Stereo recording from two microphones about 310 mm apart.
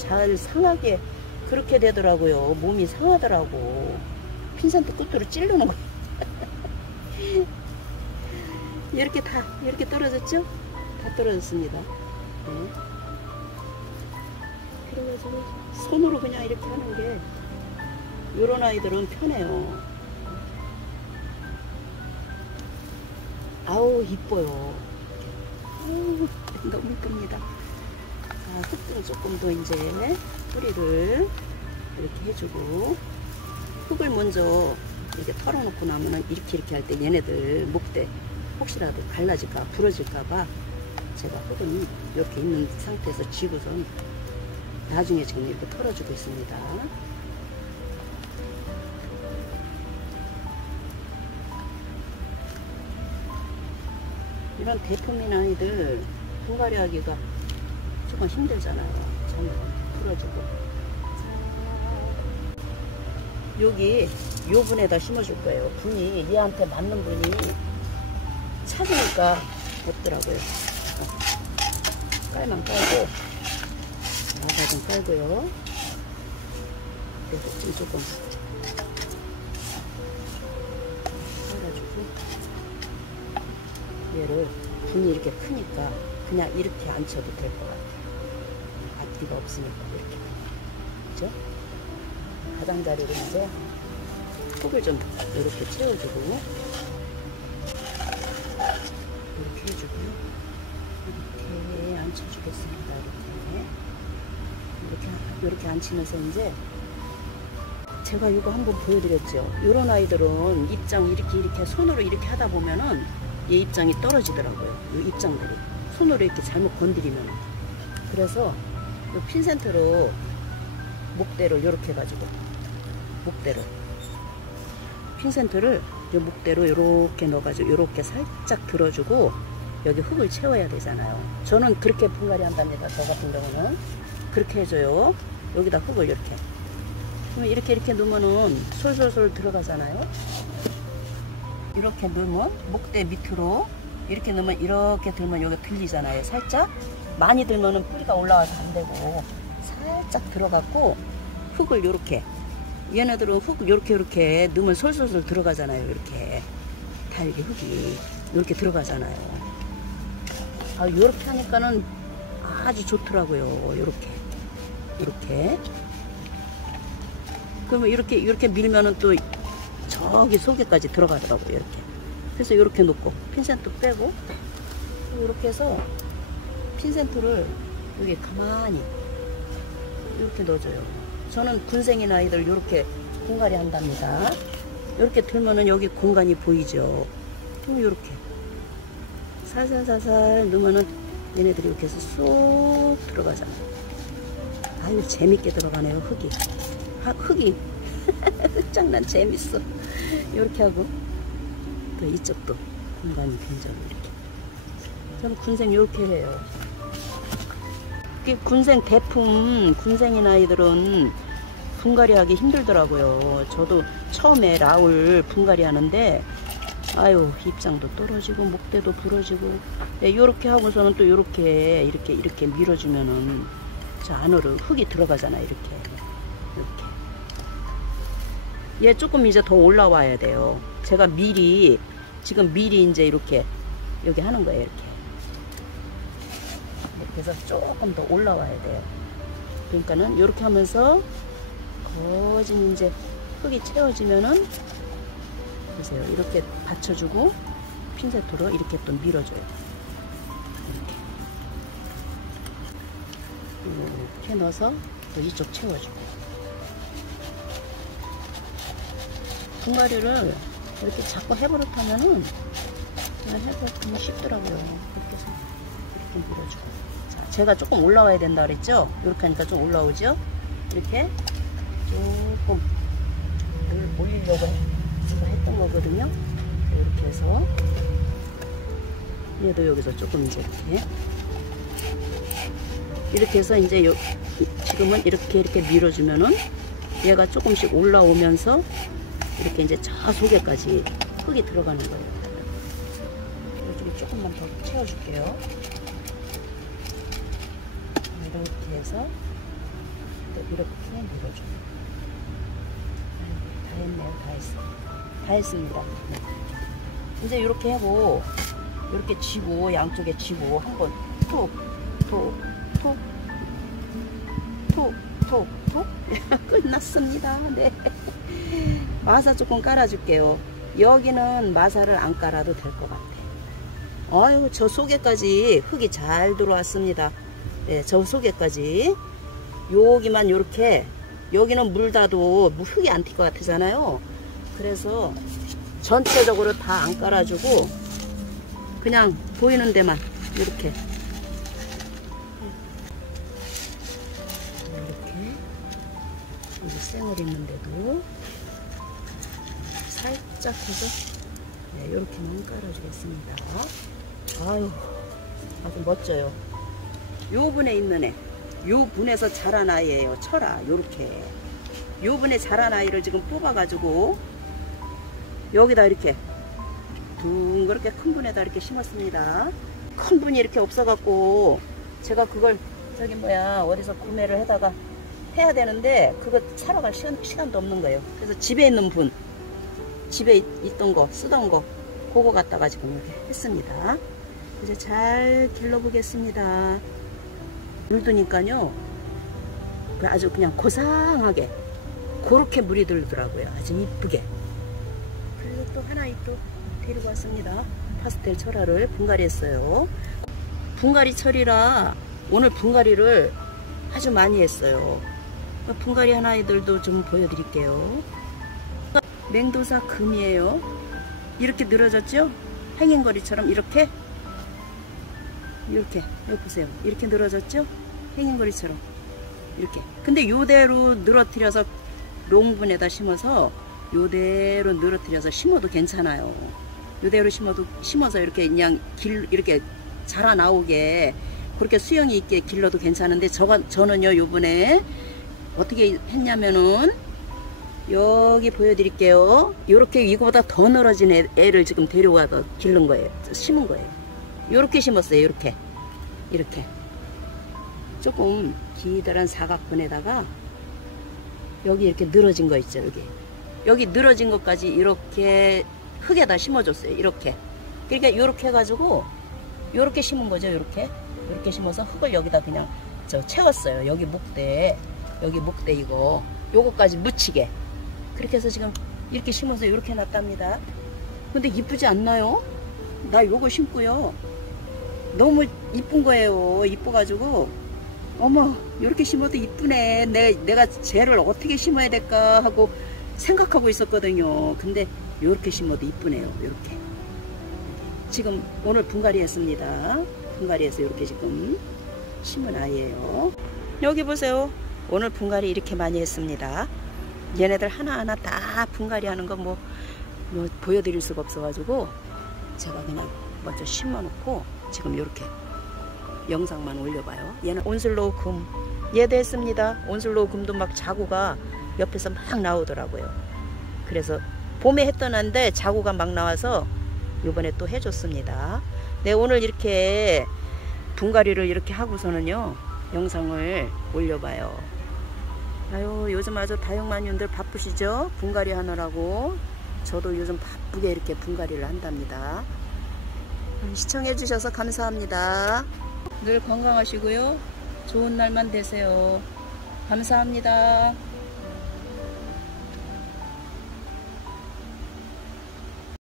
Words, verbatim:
잘 상하게 그렇게 되더라고요. 몸이 상하더라고. 핀산트 끝으로 찌르는 거. 이렇게 다 이렇게 떨어졌죠? 다 떨어졌습니다. 네. 그래가지고 손으로 그냥 이렇게 하는 게 요런 아이들은 편해요. 아우 이뻐요. 아우, 너무 이쁩니다. 아, 흙도 조금 더 이제 뿌리를 이렇게 해주고, 흙을 먼저 이렇게 털어놓고 나면은 이렇게 이렇게 할 때 얘네들 목대 혹시라도 갈라질까 부러질까봐 제가 흙은 이렇게 있는 상태에서 쥐고선 나중에 지금 이렇게 털어주고 있습니다. 이런 대품인 아이들 분갈이 하기가 조금 힘들잖아요. 좀 풀어주고. 자, 여기 요 분에다 심어줄 거예요. 분이 얘한테 맞는 분이 찾으니까 없더라고요. 깔만 깔고 나사 좀 깔고요. 그래서 좀 조금 깔아주고, 얘를 분이 이렇게 크니까 그냥 이렇게 안 쳐도 될 것 같아요. 앞뒤가 없으니까 이렇게. 그죠? 가장자리로 이제 흙을 좀 이렇게 채워주고, 이렇게 해주고요. 이렇게 앉혀주겠습니다. 이렇게. 이렇게, 이렇게 앉히면서 이제 제가 이거 한번 보여드렸죠. 이런 아이들은 입장 이렇게 이렇게 손으로 이렇게 하다 보면은 얘 입장이 떨어지더라고요. 이 입장들이 손으로 이렇게 잘못 건드리면. 그래서 이 핀센트로 목대를 이렇게 해가지고 목대를 핀센트를 이 목대로 이렇게 넣어가지고 이렇게 살짝 들어주고 여기 흙을 채워야 되잖아요. 저는 그렇게 분갈이 한답니다. 저 같은 경우는 그렇게 해줘요. 여기다 흙을 이렇게. 그러면 이렇게 이렇게 넣으면은 솔솔솔 들어가잖아요. 이렇게 넣으면 목대 밑으로 이렇게 넣으면 이렇게 들면 여기 들리잖아요. 살짝 많이 들면은 뿌리가 올라와서 안 되고 살짝 들어갔고, 흙을 요렇게, 얘네들은 흙 요렇게 요렇게 넣으면 솔솔솔 들어가잖아요. 이렇게 달게 흙이 요렇게 들어가잖아요. 아, 요렇게 하니까는 아주 좋더라고요. 요렇게 이렇게. 그러면 이렇게 이렇게 밀면은 또 저기 속에까지 들어가더라고요. 이렇게. 그래서 이렇게 놓고 핀센트 빼고 이렇게 해서 핀센트를 여기 가만히 이렇게 넣어줘요. 저는 군생인 아이들 이렇게 분갈이 한답니다. 이렇게 들면은 여기 공간이 보이죠. 또 이렇게 살살살살 넣으면은 얘네들이 이렇게 해서 쏙 들어가잖아요. 아유, 재밌게 들어가네요. 흙이. 하, 흙이. 흙장난 재밌어. 이렇게 하고 또 이쪽도 공간이 굉장히 이렇게. 저는 군생 이렇게 해요. 군생 대품 군생인 아이들은 분갈이 하기 힘들더라고요. 저도 처음에 라울 분갈이 하는데 아유, 입장도 떨어지고 목대도 부러지고, 네, 요렇게 하고서는 또 요렇게 이렇게 이렇게 밀어주면은 저 안으로 흙이 들어가잖아요. 이렇게 이렇게. 얘 조금 이제 더 올라와야 돼요. 제가 미리 지금 미리 이제 이렇게 여기 하는 거예요. 이렇게. 이렇게 해서 조금 더 올라와야 돼요. 그러니까는 이렇게 하면서 거진 이제 흙이 채워지면은 보세요. 이렇게 받쳐주고 핀셋으로 이렇게 또 밀어줘요. 이렇게, 이렇게 넣어서 또 이쪽 채워주고. 분갈이를 이렇게 자꾸 해버릇하면은 그냥 해버릇하면 쉽더라고요. 이렇게 해서 이렇게 밀어주고. 자, 제가 조금 올라와야 된다 그랬죠? 이렇게 하니까 좀 올라오죠? 이렇게 조금 올리려고 했던 거거든요. 이렇게 해서 얘도 여기서 조금 이제 이렇게 이렇게 해서 이제 요, 지금은 이렇게 이렇게 밀어주면은 얘가 조금씩 올라오면서 이렇게 이제 저 속에까지 흙이 들어가는 거예요. 이쪽에 조금만 더 채워줄게요. 이렇게 해서 또 이렇게 밀어줘. 다 했네요. 다 했어. 다 했습니다. 네. 이제 이렇게 하고 이렇게 쥐고 양쪽에 쥐고 한번 톡 톡 톡 톡 톡 톡 끝났습니다. 네. 마사 조금 깔아줄게요. 여기는 마사를 안 깔아도 될 것 같아. 아유, 저 속에까지 흙이 잘 들어왔습니다. 네, 저 속에까지 여기만 요렇게, 여기는 물다도 흙이 안 튈 것 같잖아요. 그래서 전체적으로 다 안 깔아주고 그냥 보이는 데만 이렇게 이렇게 여기 쌩얼 있는데도 살짝 해서 네, 이렇게만 깔아주겠습니다. 아유, 아주 멋져요. 요 분에 있는 애, 요 분에서 자란 아이예요. 철아. 요렇게 요 분에 자란 아이를 지금 뽑아 가지고 여기다 이렇게 둥그렇게 큰 분에다 이렇게 심었습니다. 큰 분이 이렇게 없어 갖고 제가 그걸 저기 뭐야 어디서 구매를 해다가 해야 되는데 그거 사러 갈 시간, 시간도 없는 거예요. 그래서 집에 있는 분, 집에 있, 있던 거 쓰던 거 그거 갖다가 지금 이렇게 했습니다. 이제 잘 길러 보겠습니다. 물 두니까요 아주 그냥 고상하게 그렇게 물이 들더라고요. 아주 이쁘게. 그래서 또 하나 또 데리고 왔습니다. 파스텔 철화를 분갈이 했어요. 분갈이 철이라 오늘 분갈이를 아주 많이 했어요. 분갈이 한 아이들도 좀 보여드릴게요. 맹도사 금이에요. 이렇게 늘어졌죠? 행인거리처럼 이렇게 이렇게 여기 보세요. 이렇게 늘어졌죠? 행인거리처럼 이렇게. 근데 요대로 늘어뜨려서 롱분에다 심어서 요대로 늘어뜨려서 심어도 괜찮아요. 요대로 심어도 심어서 이렇게 그냥 길 이렇게 자라 나오게 그렇게 수영이 있게 길러도 괜찮은데 저가 저는요 요번에 어떻게 했냐면은 여기 보여드릴게요. 요렇게 이거보다 더 늘어진 애, 애를 지금 데려와서 기른 거예요. 심은 거예요. 요렇게 심었어요. 요렇게 이렇게 조금 기다란 사각분에다가 여기 이렇게 늘어진 거 있죠. 여기 여기 늘어진 것까지 이렇게 흙에다 심어줬어요. 이렇게. 그러니까 요렇게 해가지고 요렇게 심은 거죠. 요렇게 요렇게 심어서 흙을 여기다 그냥 저 채웠어요. 여기 목대 여기 목대 이거 요거까지 묻히게 그렇게 해서 지금 이렇게 심어서 이렇게 놨답니다. 근데 이쁘지 않나요? 나 요거 심고요 너무 이쁜 거예요. 이뻐가지고 어머 이렇게 심어도 이쁘네. 내, 내가 쟤를 어떻게 심어야 될까 하고 생각하고 있었거든요. 근데 이렇게 심어도 이쁘네요. 이렇게 지금 오늘 분갈이 했습니다. 분갈이해서 이렇게 지금 심은 아이예요. 여기 보세요. 오늘 분갈이 이렇게 많이 했습니다. 얘네들 하나하나 다 분갈이 하는 거 뭐 뭐 보여드릴 수가 없어가지고 제가 그냥 먼저 심어놓고 지금 이렇게 영상만 올려봐요. 얘는 온슬로우 금 얘도 했습니다. 온슬로우 금도 막 자구가 옆에서 막 나오더라고요. 그래서 봄에 했던 한데 자구가 막 나와서 요번에 또 해줬습니다. 네, 오늘 이렇게 분갈이를 이렇게 하고서는요 영상을 올려봐요. 아유, 요즘 아주 다육마님들 바쁘시죠? 분갈이 하느라고. 저도 요즘 바쁘게 이렇게 분갈이를 한답니다. 시청해 주셔서 감사합니다. 늘 건강하시고요. 좋은 날만 되세요. 감사합니다.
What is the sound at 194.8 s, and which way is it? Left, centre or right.
Speech, left.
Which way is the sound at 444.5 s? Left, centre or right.
Left.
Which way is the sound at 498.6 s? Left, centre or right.
Centre.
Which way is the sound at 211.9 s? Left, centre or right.
Left.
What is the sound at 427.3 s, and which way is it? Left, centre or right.
Speech, left.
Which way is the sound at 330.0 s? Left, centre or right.
Left.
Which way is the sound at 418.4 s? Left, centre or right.
Left.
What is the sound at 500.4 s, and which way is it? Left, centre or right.
Speech, centre.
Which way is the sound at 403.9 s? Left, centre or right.
Left.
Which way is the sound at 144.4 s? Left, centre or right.
Left.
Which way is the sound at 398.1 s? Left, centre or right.
Left.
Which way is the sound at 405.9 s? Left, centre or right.
Left.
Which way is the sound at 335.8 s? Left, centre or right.
Centre.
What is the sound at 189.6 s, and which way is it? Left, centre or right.
Speech, left.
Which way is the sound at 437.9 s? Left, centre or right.
Left.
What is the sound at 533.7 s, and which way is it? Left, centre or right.
Speech, centre.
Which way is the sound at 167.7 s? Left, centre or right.
Left.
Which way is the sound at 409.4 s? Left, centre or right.
Left.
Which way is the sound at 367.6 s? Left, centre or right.
Left.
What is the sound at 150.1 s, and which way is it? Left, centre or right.
Speech, left.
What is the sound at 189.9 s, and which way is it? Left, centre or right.
Speech, left.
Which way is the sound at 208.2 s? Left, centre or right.
Left.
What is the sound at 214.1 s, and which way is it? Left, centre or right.
Speech, left.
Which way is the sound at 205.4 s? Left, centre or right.
Left.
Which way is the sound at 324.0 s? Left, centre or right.
Left.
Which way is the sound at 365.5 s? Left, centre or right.
Left.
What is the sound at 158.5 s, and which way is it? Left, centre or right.
Speech, left.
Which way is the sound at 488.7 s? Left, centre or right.
Left.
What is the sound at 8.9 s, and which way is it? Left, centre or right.
Speech, left.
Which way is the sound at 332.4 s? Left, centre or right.
Left.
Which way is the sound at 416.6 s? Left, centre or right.
Left.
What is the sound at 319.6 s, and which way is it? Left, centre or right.
Speech, left.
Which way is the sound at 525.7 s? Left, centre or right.
Centre.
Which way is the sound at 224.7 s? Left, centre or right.
Left.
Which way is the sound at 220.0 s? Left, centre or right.
Left.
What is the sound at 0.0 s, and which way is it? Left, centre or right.
Speech, left.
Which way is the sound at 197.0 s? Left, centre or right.
Left.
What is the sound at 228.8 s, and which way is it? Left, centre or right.
Speech, left.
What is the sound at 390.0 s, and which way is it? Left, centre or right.
Speech, left.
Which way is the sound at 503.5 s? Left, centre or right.
Centre.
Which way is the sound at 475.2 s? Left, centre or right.
Left.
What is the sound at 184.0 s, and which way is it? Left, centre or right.
Speech, left.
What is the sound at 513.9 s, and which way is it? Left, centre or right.
Speech, centre.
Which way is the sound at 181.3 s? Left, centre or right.
Left.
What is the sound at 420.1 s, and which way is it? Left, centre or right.
Speech, left.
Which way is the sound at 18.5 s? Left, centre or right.
Left.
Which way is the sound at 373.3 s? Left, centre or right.
Centre.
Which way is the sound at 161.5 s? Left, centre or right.
Left.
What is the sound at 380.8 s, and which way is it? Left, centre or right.
Speech, left.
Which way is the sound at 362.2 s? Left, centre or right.
Left.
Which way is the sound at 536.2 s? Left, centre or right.
Left.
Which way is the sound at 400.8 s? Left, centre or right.
Left.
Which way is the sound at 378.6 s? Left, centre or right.
Left.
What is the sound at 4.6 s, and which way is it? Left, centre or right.
Speech, left.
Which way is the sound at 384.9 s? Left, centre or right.
Left.